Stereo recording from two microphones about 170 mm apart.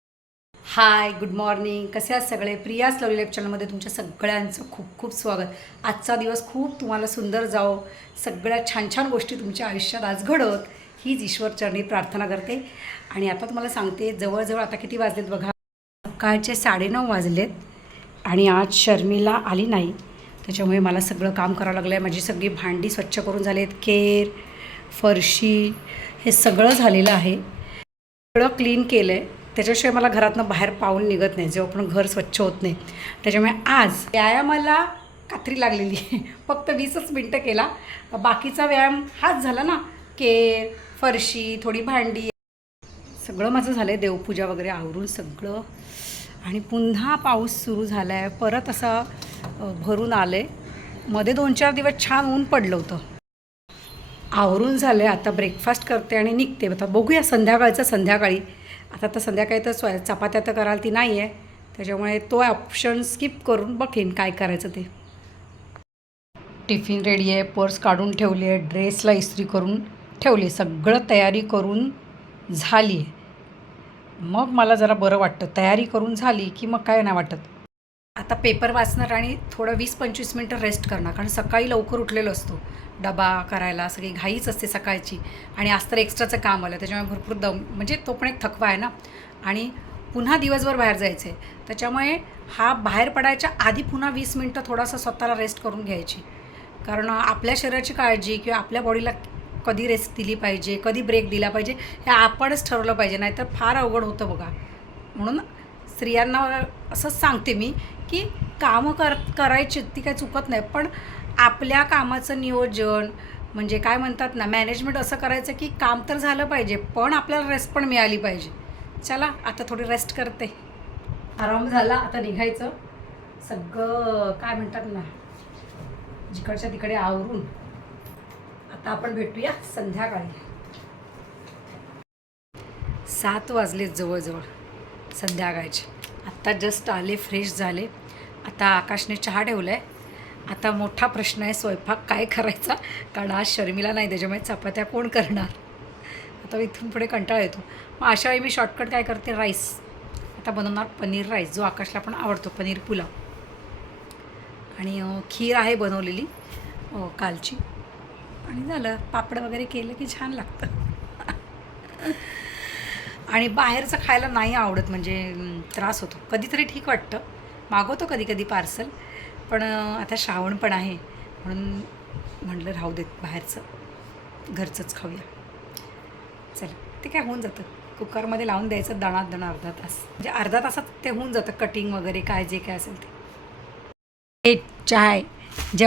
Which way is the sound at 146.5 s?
Centre (ahead or behind).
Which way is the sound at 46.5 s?
Centre (ahead or behind).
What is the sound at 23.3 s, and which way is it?
A woman's voice, centre (ahead or behind).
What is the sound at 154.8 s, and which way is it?
A woman's voice, 5° right (ahead or behind).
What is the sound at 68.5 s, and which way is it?
A woman's voice, 20° right (ahead or behind).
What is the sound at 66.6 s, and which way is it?
A woman's voice, 5° left (ahead or behind).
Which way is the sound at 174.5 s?
5° right (ahead or behind).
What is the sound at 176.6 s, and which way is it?
A woman's voice, 5° right (ahead or behind).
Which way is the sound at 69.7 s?
Centre (ahead or behind).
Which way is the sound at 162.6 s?
Centre (ahead or behind).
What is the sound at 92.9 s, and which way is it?
A woman's voice, centre (ahead or behind).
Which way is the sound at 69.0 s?
Centre (ahead or behind).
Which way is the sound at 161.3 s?
5° right (ahead or behind).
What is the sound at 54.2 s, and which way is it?
A woman's voice, centre (ahead or behind).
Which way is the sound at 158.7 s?
Centre (ahead or behind).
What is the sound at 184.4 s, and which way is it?
A woman's voice, centre (ahead or behind).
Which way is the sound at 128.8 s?
5° right (ahead or behind).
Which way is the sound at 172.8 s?
5° right (ahead or behind).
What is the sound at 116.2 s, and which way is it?
Speech, 5° right (ahead or behind).